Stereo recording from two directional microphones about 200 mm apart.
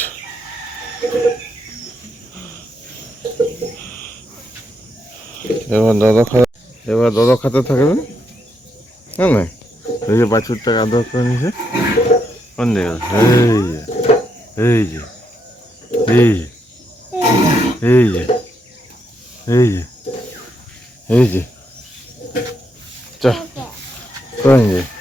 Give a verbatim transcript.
এবার দাদা খাতে এবার দাদা খাতে থাকবে হ্যাঁ না এই যে বাছুরটাকে আদর করে নিছে কোন দিকে এই যে এই যে এই যে এই যে এই যে এই যে চা কোন যে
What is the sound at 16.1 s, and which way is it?
Speech, 10° left (ahead or behind).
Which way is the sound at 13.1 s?
15° left (ahead or behind).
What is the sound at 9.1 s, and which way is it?
Speech, 10° left (ahead or behind).